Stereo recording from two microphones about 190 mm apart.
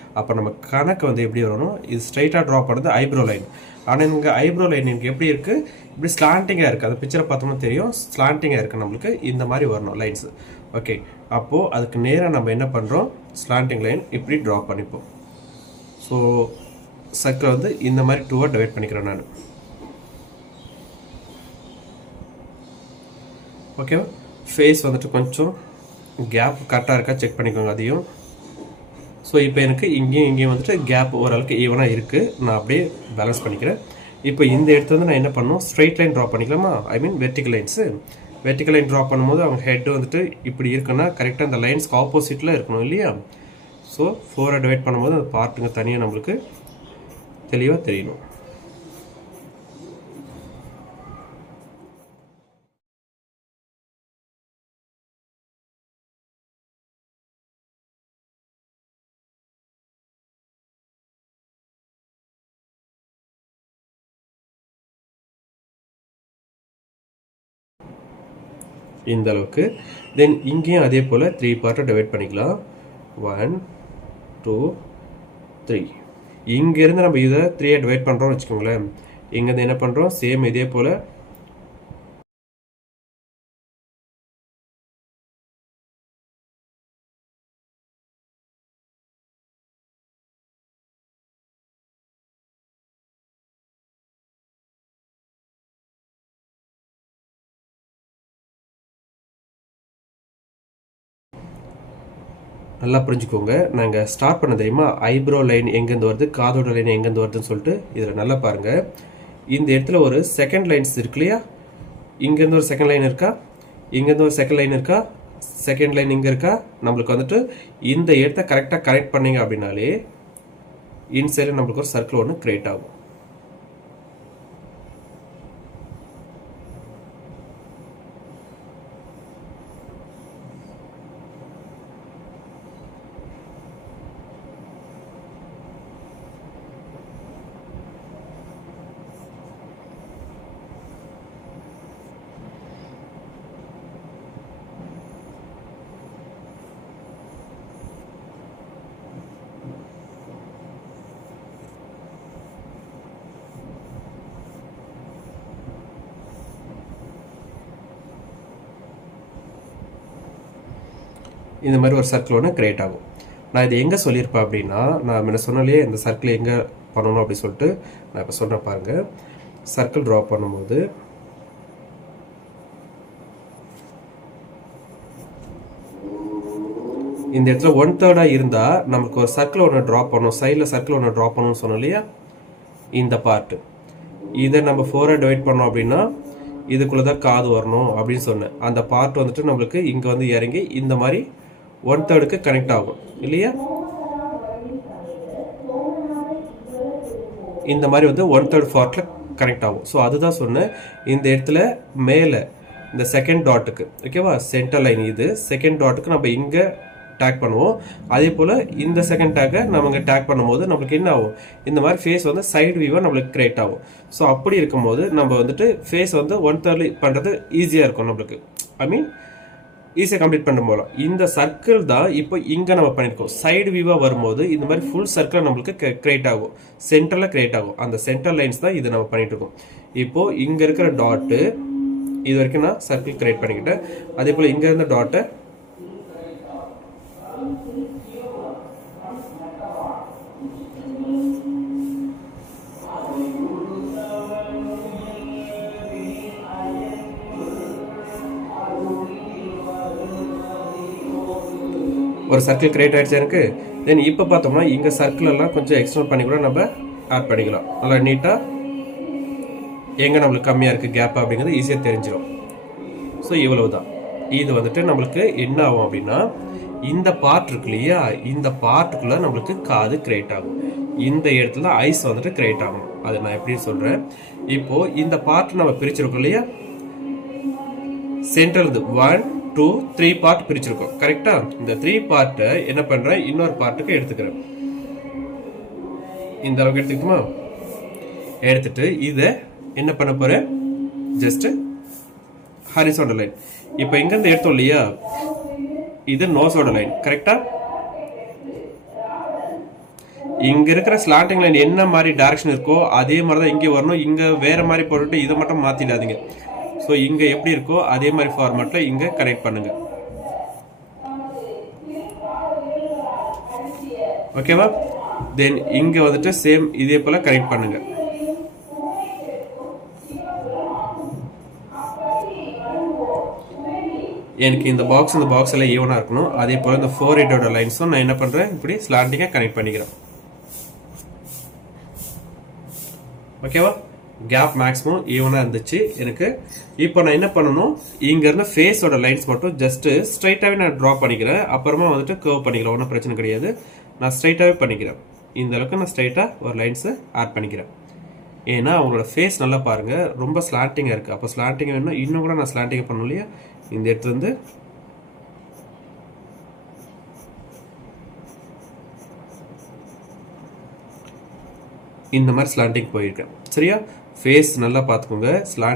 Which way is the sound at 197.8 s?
55° right (ahead or behind).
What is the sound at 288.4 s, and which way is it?
Speech, 60° right (ahead or behind).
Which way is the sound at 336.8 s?
65° right (ahead or behind).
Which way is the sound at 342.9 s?
50° right (ahead or behind).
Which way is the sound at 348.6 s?
55° right (ahead or behind).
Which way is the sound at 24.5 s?
60° right (ahead or behind).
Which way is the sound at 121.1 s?
55° right (ahead or behind).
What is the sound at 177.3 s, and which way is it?
Speech, 55° right (ahead or behind).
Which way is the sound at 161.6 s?
60° right (ahead or behind).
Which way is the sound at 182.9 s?
55° right (ahead or behind).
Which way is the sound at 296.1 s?
55° right (ahead or behind).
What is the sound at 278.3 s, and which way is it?
Speech, 60° right (ahead or behind).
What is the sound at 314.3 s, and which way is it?
Speech, 60° right (ahead or behind).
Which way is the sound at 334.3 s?
65° right (ahead or behind).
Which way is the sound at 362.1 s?
55° right (ahead or behind).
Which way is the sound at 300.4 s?
55° right (ahead or behind).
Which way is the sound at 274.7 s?
60° right (ahead or behind).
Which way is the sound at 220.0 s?
55° right (ahead or behind).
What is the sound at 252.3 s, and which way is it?
A man's voice, 55° right (ahead or behind).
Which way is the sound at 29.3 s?
65° right (ahead or behind).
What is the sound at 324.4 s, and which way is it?
Speech, 60° right (ahead or behind).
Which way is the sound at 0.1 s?
60° right (ahead or behind).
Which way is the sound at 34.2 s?
55° right (ahead or behind).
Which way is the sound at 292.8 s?
55° right (ahead or behind).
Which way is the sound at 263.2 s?
55° right (ahead or behind).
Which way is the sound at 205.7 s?
55° right (ahead or behind).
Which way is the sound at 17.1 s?
60° right (ahead or behind).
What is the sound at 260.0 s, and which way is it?
A man's voice, 55° right (ahead or behind).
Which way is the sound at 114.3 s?
55° right (ahead or behind).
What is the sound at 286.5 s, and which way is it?
Speech, 60° right (ahead or behind).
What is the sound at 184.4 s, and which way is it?
Speech, 55° right (ahead or behind).